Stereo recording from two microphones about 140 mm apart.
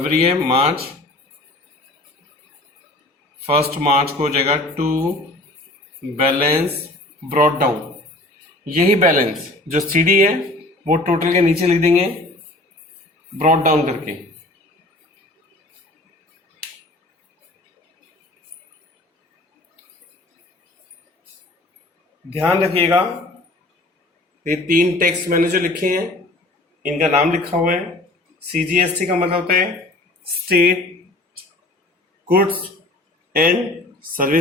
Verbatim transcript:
फरवरी मार्च, first March को हो जाएगा टू बैलेंस ब्रॉट डाउन। यही बैलेंस जो सीडी है वो टोटल के नीचे लिख देंगे ब्रॉट डाउन करके। ध्यान रखिएगा ये तीन टेक्स्ट मैंने जो लिखे हैं इनका नाम लिखा हुआ है। सीजीएसटी का मतलब होता है स्टेट गुड्स एंड सर्विस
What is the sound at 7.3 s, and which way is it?
Speech, 90° right.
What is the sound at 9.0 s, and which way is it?
Speech, 80° right.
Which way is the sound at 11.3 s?
50° right (ahead or behind).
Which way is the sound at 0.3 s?
45° right (ahead or behind).